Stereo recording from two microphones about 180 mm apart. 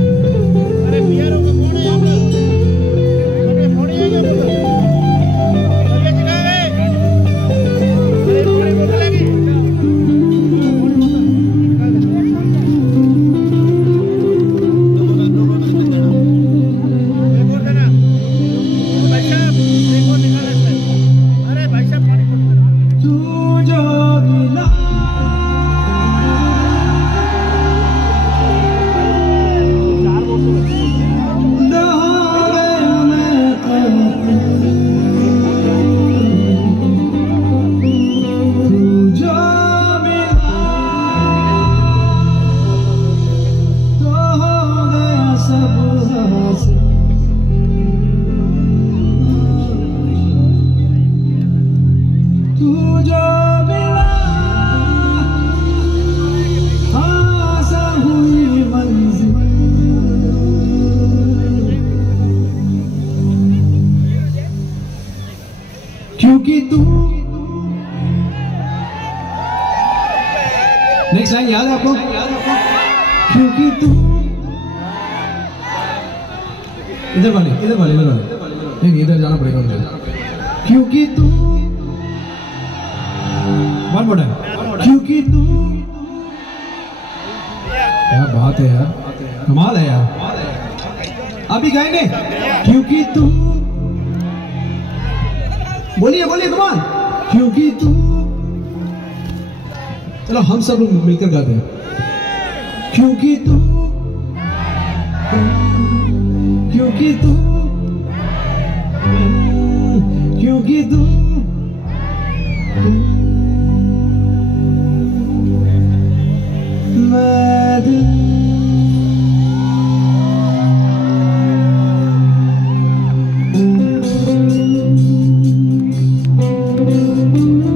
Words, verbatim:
Next line याद है आपको? क्योंकि तू इधर वाले इधर वाले इधर वाले नहीं इधर जाना पड़ेगा मुझे। क्योंकि तू वन मोर टाइम, क्योंकि तू क्या बात है यार, कमाल है यार। अभी गाएंगे क्योंकि तू, बोलिए बोलिए कमाल। क्योंकि तू, चलो हम सब लोग मिलकर गाते हैं। क्योंकि तू, क्योंकि तू, क्योंकि तू, मैं दिल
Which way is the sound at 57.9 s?
35° left (ahead or behind).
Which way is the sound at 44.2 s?
35° left (ahead or behind).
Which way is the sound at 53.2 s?
35° left (ahead or behind).